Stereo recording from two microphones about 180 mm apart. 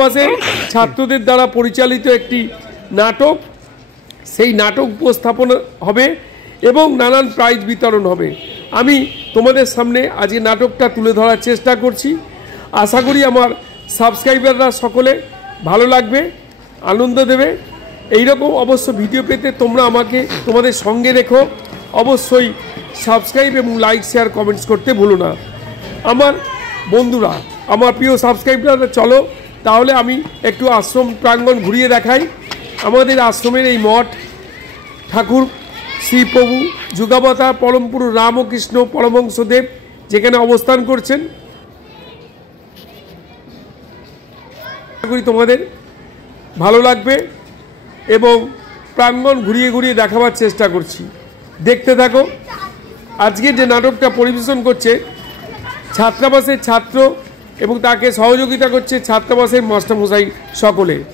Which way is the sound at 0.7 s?
25° left (ahead or behind).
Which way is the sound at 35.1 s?
20° left (ahead or behind).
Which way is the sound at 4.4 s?
20° left (ahead or behind).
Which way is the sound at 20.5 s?
20° left (ahead or behind).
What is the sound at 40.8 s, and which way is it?
A man's voice, 20° left (ahead or behind).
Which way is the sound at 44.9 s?
15° left (ahead or behind).